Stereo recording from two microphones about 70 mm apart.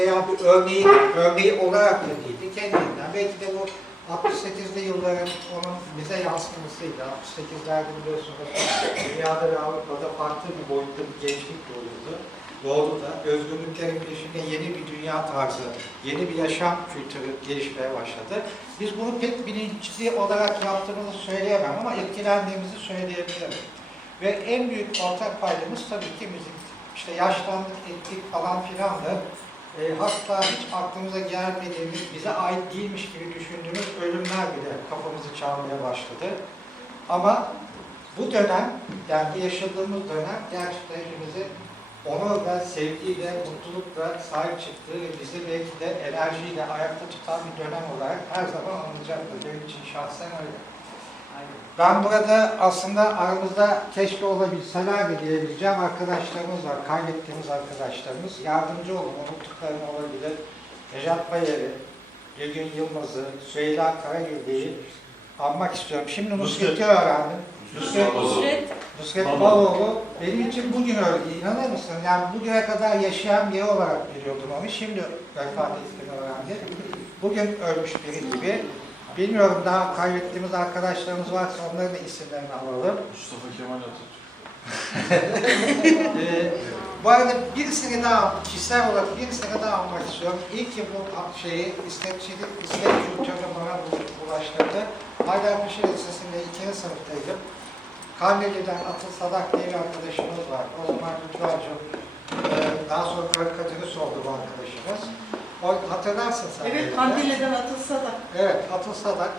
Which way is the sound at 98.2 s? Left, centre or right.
Centre.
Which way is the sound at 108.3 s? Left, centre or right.
Centre.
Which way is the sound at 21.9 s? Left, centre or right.
Centre.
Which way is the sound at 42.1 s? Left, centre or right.
Centre.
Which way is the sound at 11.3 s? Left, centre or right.
Centre.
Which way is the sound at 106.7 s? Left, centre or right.
Centre.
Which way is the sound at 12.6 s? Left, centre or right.
Centre.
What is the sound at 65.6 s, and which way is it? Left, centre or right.
A man's voice, centre.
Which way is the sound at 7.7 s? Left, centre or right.
Centre.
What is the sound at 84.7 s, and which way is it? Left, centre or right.
A man's voice, centre.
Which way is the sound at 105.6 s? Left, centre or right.
Centre.